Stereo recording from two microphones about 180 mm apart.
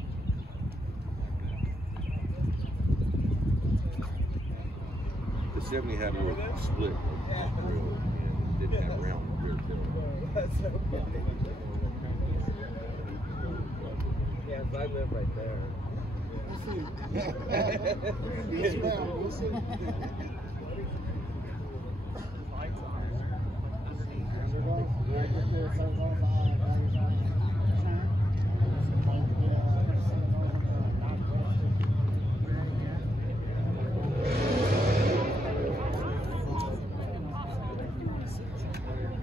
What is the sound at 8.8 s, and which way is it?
Speech, 60° right (ahead or behind).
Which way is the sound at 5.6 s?
60° right (ahead or behind).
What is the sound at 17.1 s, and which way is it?
Speech, 60° right (ahead or behind).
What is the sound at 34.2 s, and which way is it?
Vehicle, 60° right (ahead or behind).